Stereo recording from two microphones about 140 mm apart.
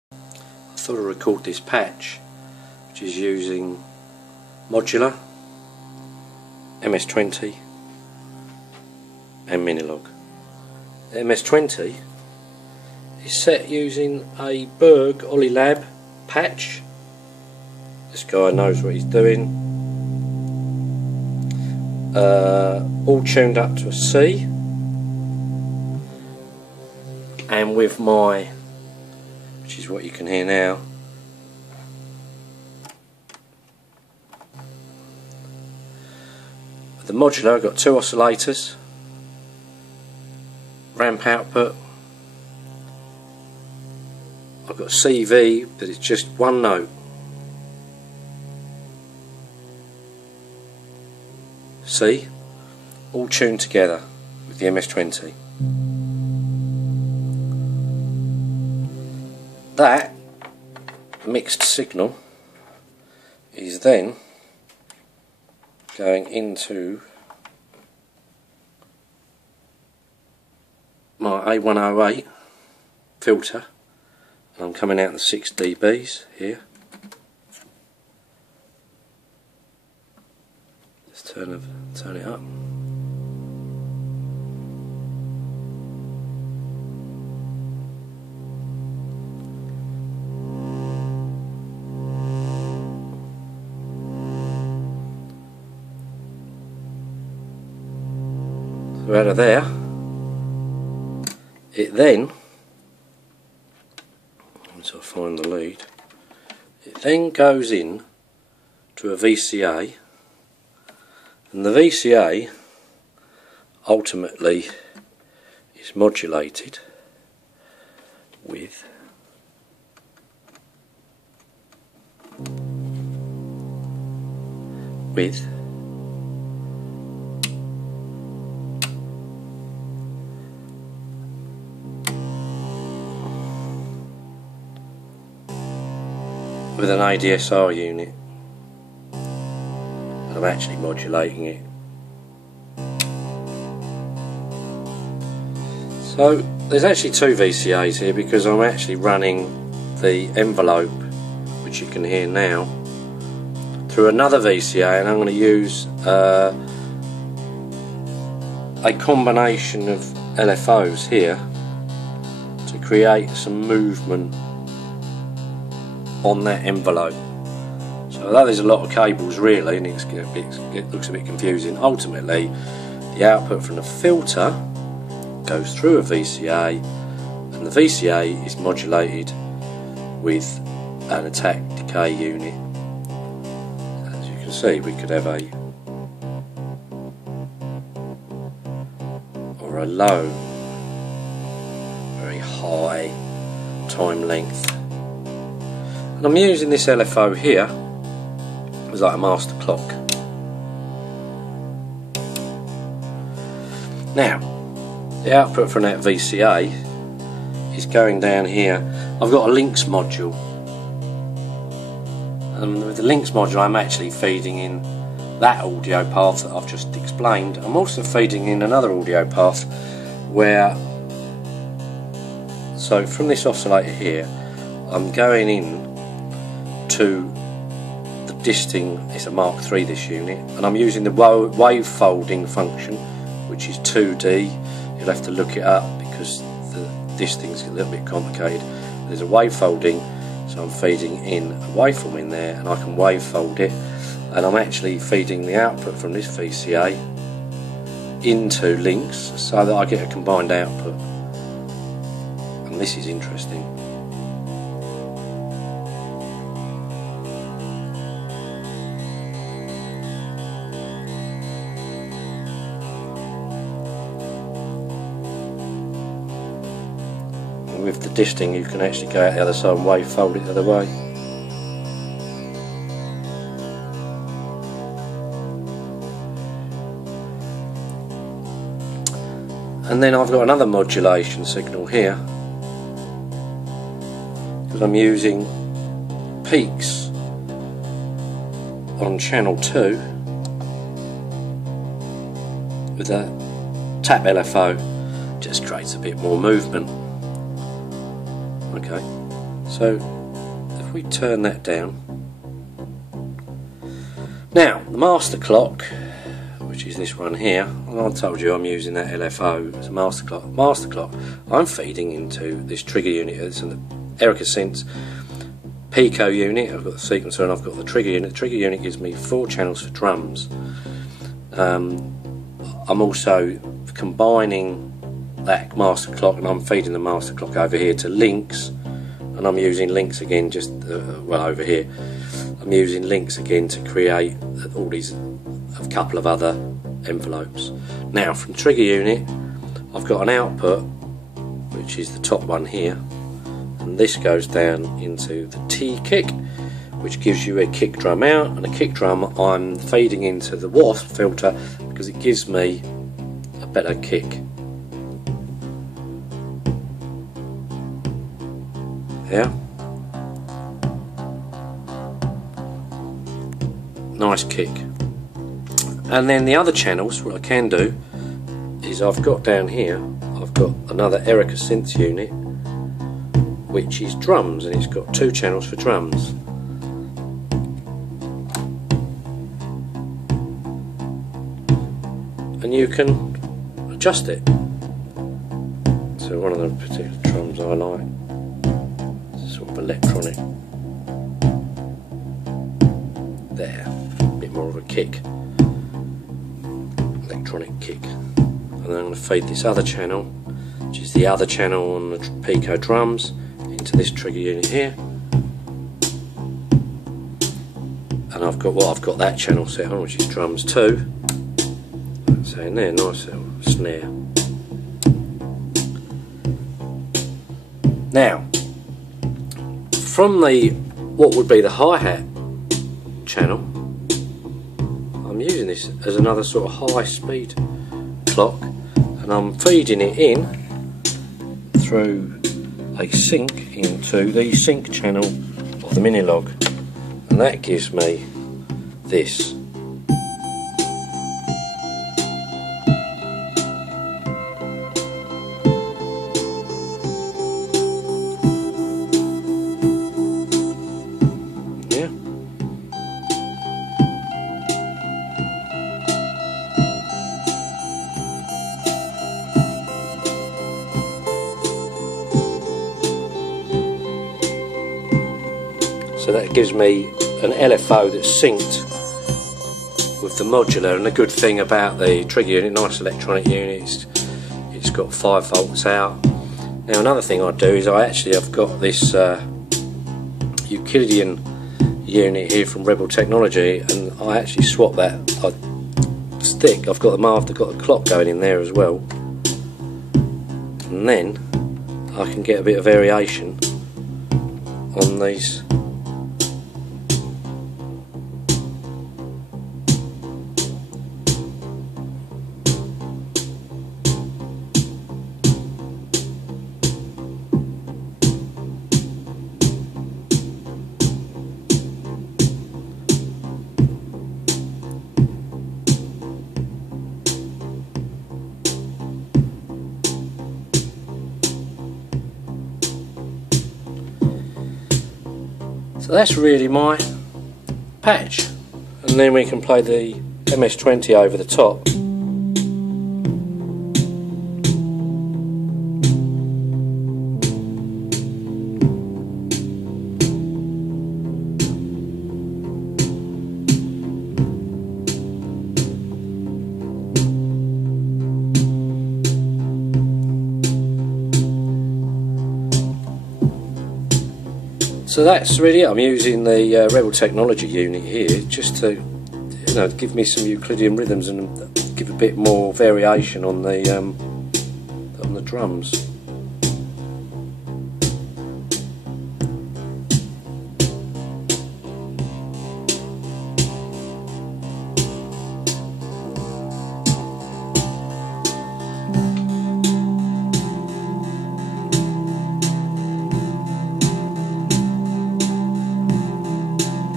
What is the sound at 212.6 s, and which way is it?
Speech, 5° left (ahead or behind).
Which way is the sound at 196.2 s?
Centre (ahead or behind).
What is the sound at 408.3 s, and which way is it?
Speech, 5° left (ahead or behind).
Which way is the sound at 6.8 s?
Centre (ahead or behind).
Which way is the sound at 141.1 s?
10° left (ahead or behind).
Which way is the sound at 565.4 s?
15° left (ahead or behind).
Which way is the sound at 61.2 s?
5° left (ahead or behind).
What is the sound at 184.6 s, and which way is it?
Speech, centre (ahead or behind).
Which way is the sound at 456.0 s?
50° left (ahead or behind).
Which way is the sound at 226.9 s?
5° left (ahead or behind).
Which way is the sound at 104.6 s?
5° right (ahead or behind).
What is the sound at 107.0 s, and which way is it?
Speech, centre (ahead or behind).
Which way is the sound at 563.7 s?
15° left (ahead or behind).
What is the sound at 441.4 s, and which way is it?
Music, 50° left (ahead or behind).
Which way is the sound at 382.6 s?
5° left (ahead or behind).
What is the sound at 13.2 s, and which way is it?
Speech, 5° left (ahead or behind).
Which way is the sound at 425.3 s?
10° left (ahead or behind).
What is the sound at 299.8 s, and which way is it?
Speech, 5° left (ahead or behind).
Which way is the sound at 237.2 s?
Centre (ahead or behind).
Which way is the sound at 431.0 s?
55° left (ahead or behind).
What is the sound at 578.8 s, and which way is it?
Music, 60° right (ahead or behind).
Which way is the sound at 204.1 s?
Centre (ahead or behind).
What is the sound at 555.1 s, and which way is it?
Speech, 5° left (ahead or behind).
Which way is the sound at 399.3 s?
Centre (ahead or behind).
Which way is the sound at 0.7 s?
Centre (ahead or behind).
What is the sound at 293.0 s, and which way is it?
Speech, centre (ahead or behind).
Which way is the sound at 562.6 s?
10° left (ahead or behind).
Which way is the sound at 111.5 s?
Centre (ahead or behind).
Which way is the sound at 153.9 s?
Centre (ahead or behind).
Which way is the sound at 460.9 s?
50° left (ahead or behind).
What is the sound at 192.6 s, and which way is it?
Speech, 5° left (ahead or behind).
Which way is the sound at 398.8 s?
5° left (ahead or behind).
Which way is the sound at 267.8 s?
5° left (ahead or behind).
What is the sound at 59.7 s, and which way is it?
Speech, centre (ahead or behind).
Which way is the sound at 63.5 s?
Centre (ahead or behind).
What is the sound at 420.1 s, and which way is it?
Speech, centre (ahead or behind).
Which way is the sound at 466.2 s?
10° left (ahead or behind).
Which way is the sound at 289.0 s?
Centre (ahead or behind).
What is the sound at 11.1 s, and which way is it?
Speech, 5° left (ahead or behind).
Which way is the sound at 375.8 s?
5° left (ahead or behind).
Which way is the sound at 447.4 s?
50° left (ahead or behind).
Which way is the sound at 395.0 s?
10° left (ahead or behind).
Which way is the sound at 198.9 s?
Centre (ahead or behind).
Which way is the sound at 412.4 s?
10° left (ahead or behind).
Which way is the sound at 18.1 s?
Centre (ahead or behind).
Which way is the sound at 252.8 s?
Centre (ahead or behind).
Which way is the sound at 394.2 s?
65° right (ahead or behind).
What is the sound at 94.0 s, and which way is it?
Music, centre (ahead or behind).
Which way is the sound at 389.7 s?
10° left (ahead or behind).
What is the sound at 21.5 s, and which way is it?
Music, centre (ahead or behind).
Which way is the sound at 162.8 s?
Centre (ahead or behind).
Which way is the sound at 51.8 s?
Centre (ahead or behind).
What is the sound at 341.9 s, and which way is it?
Speech, 5° left (ahead or behind).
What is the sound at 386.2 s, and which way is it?
Speech, 10° left (ahead or behind).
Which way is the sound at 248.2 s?
5° left (ahead or behind).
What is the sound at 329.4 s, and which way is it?
Speech, 5° left (ahead or behind).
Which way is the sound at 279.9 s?
Centre (ahead or behind).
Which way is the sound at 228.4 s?
Centre (ahead or behind).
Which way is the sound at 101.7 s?
Centre (ahead or behind).